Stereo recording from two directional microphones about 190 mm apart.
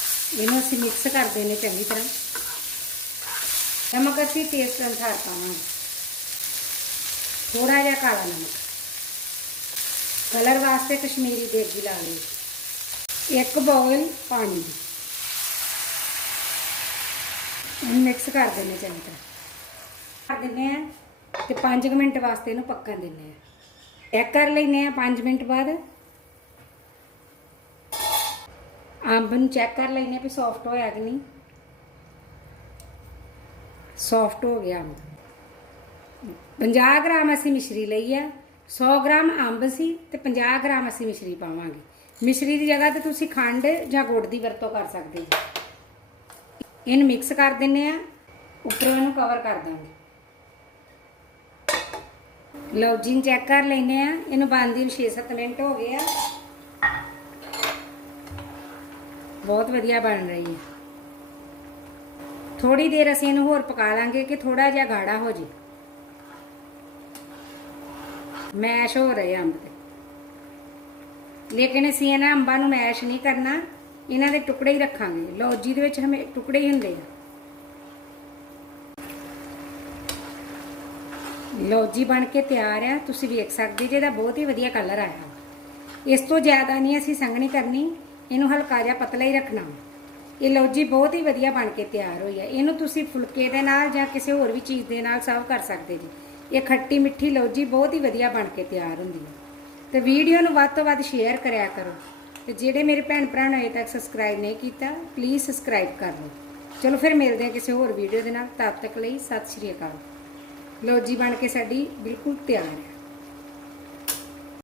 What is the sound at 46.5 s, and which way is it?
Speech, 50° left (ahead or behind).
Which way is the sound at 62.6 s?
60° left (ahead or behind).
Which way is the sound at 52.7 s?
50° left (ahead or behind).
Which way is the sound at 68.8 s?
55° left (ahead or behind).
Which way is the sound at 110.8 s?
55° left (ahead or behind).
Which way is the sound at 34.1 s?
50° left (ahead or behind).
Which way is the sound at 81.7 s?
60° left (ahead or behind).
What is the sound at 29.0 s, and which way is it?
A woman's voice, 50° left (ahead or behind).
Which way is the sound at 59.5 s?
60° left (ahead or behind).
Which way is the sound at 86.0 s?
60° left (ahead or behind).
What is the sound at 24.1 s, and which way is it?
A woman's voice, 40° left (ahead or behind).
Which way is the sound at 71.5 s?
60° left (ahead or behind).